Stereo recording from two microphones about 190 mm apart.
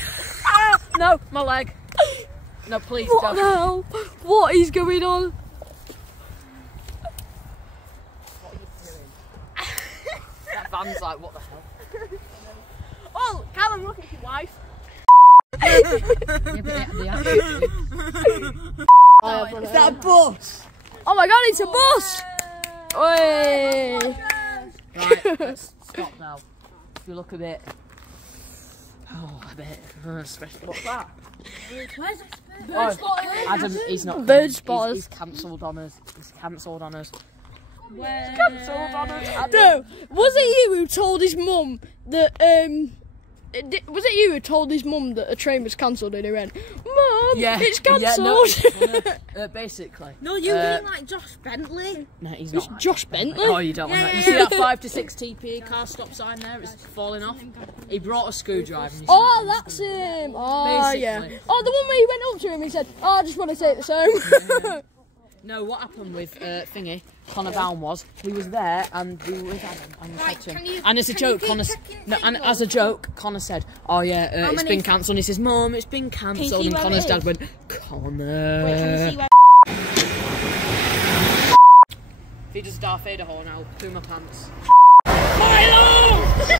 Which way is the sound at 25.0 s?
5° left (ahead or behind).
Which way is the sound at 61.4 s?
25° left (ahead or behind).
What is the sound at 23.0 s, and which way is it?
Speech, centre (ahead or behind).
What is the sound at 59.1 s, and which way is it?
Speech, 30° left (ahead or behind).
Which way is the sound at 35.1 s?
20° right (ahead or behind).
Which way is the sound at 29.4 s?
Centre (ahead or behind).